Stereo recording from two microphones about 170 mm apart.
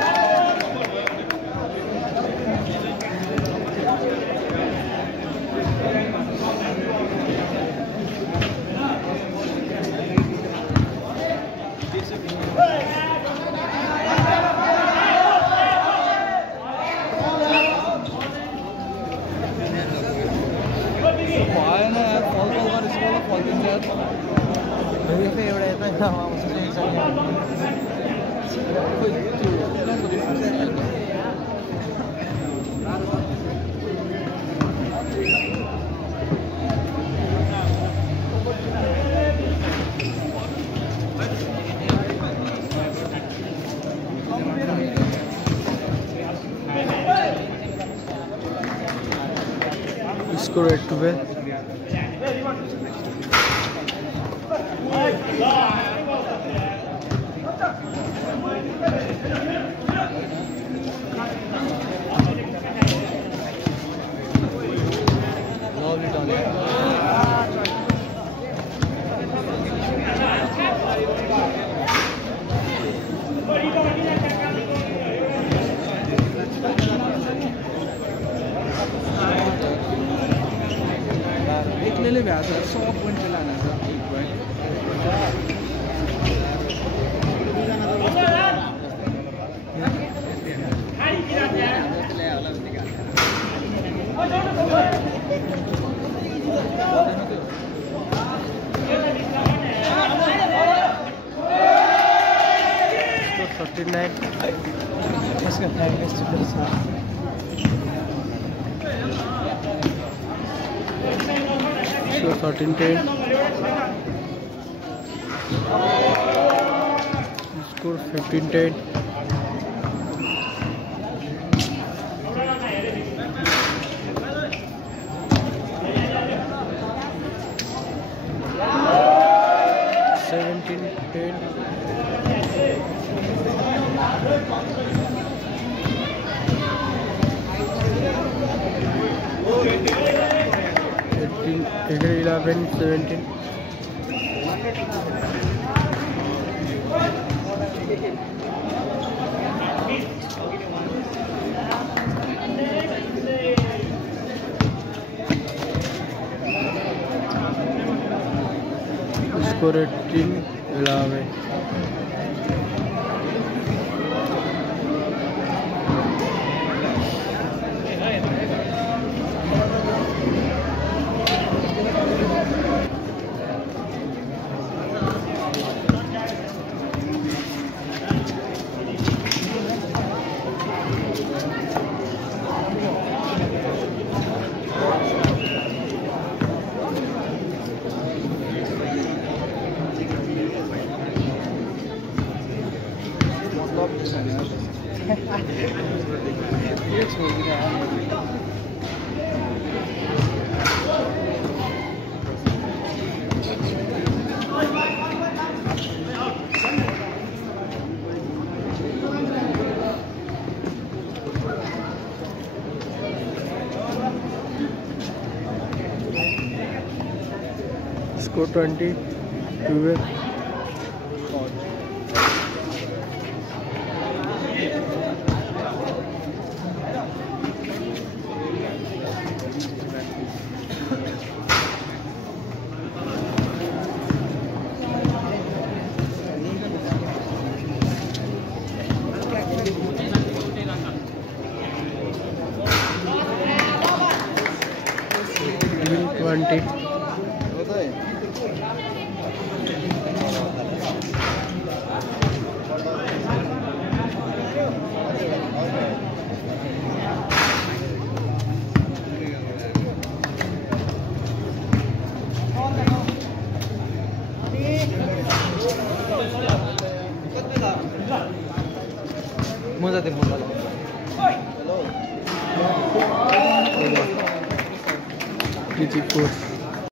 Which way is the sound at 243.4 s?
50° right (ahead or behind).